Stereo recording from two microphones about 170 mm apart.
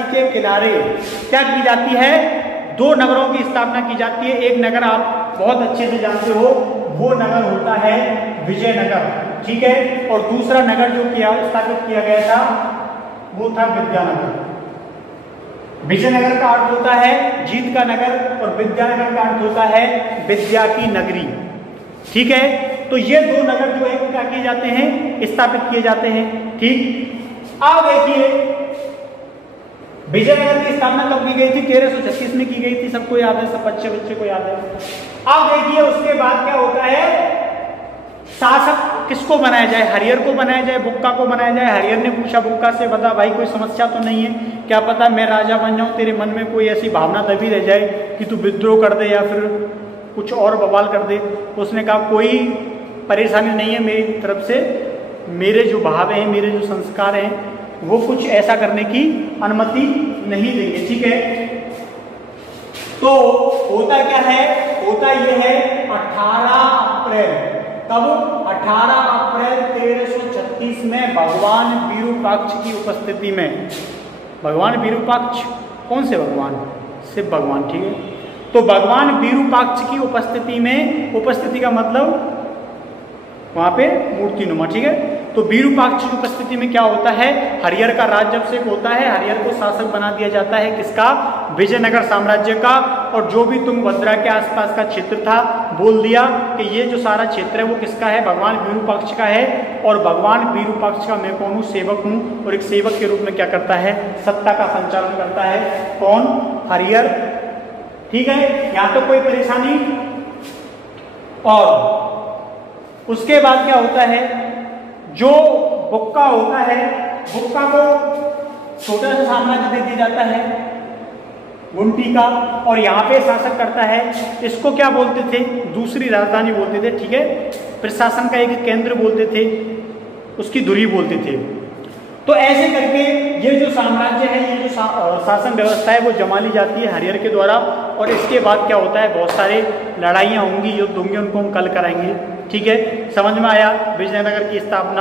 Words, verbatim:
के किनारे क्या की जाती है, दो नगरों की स्थापना की जाती है। एक नगर आप बहुत अच्छे से जानते हो, वो नगर होता है विजयनगर, ठीक है, और दूसरा नगर जो किया स्थापित किया गया था वो था विद्यानगर। विजयनगर का अर्थ होता है जीत का नगर और विद्यानगर का अर्थ होता है विद्या की नगरी, ठीक है। तो ये दो नगर जो है क्या किए जाते हैं, स्थापित किए जाते हैं, ठीक। अब देखिए विजयनगर की स्थापना कब की गई थी, तेरह सौ छत्तीस में की गई थी, सबको याद है, सब बच्चे बच्चे को याद है। अब देखिए उसके बाद क्या होता है, शासक किसको बनाया जाए, हरिहर को बनाया जाए, बुक्का को बनाया जाए। हरिहर ने पूछा बुक्का से, बता भाई कोई समस्या तो नहीं है, क्या पता मैं राजा बन जाऊं, तेरे मन में कोई ऐसी भावना दबी रह जाए कि तू विद्रोह कर दे या फिर कुछ और बवाल कर दे। उसने कहा कोई परेशानी नहीं है मेरी तरफ से, मेरे जो भाव हैं, मेरे जो संस्कार हैं, वो कुछ ऐसा करने की अनुमति नहीं देंगे, ठीक है। तो होता क्या है, होता यह है अठारह अप्रैल, तब अठारह अप्रैल तेरह सौ छत्तीस में भगवान विरूपाक्ष की उपस्थिति में, भगवान विरूपाक्ष कौन से भगवान, शिव भगवान, ठीक है। तो भगवान विरूपाक्ष की उपस्थिति में, उपस्थिति का मतलब वहां पे मूर्ति नुमा, ठीक है। तो विरूपाक्ष की उपस्थिति में क्या होता है, हरिहर का राज्याभिषेक होता है, हरिहर को शासक बना दिया जाता है, किसका, विजयनगर साम्राज्य का। और जो भी तुंगभद्रा के आसपास का क्षेत्र था बोल दिया कि ये जो सारा क्षेत्र है वो किसका है, भगवान विरूपाक्ष का है। और भगवान विरूपाक्ष का मैं कौन हूँ, सेवक हूँ, और एक सेवक के रूप में क्या करता है, सत्ता का संचालन करता है, कौन, हरिहर, ठीक है। यहाँ तो कोई परेशानी। और उसके बाद क्या होता है, जो बुक्का होता है, बुक्का को छोटा सा साम्राज्य दे दिया जाता है गुंटी का, और यहाँ पे शासक करता है, इसको क्या बोलते थे, दूसरी राजधानी बोलते थे, ठीक है, प्रशासन का एक केंद्र बोलते थे, उसकी धुरी बोलते थे। तो ऐसे करके ये जो साम्राज्य है, ये जो शासन व्यवस्था है वो जमा ली जाती है हरिहर के द्वारा। और इसके बाद क्या होता है, बहुत सारे लड़ाइयाँ होंगी, युद्ध होंगे, उनको हम कल कराएंगे, ठीक है। समझ में आया विजयनगर की स्थापना।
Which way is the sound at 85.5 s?
Centre (ahead or behind).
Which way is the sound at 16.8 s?
10° right (ahead or behind).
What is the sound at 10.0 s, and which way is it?
A man's voice, 15° right (ahead or behind).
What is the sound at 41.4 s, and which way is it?
A man's voice, 5° right (ahead or behind).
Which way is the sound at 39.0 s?
5° right (ahead or behind).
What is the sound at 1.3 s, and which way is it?
A man's voice, 10° right (ahead or behind).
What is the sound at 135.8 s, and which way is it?
A man's voice, 10° right (ahead or behind).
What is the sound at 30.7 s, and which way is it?
A woman's voice, 20° right (ahead or behind).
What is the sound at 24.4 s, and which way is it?
A woman's voice, 10° right (ahead or behind).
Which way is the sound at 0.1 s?
20° right (ahead or behind).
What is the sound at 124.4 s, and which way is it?
A man's voice, 5° left (ahead or behind).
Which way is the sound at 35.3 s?
10° right (ahead or behind).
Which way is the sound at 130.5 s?
5° left (ahead or behind).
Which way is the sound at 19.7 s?
15° right (ahead or behind).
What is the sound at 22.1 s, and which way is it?
A woman's voice, 5° right (ahead or behind).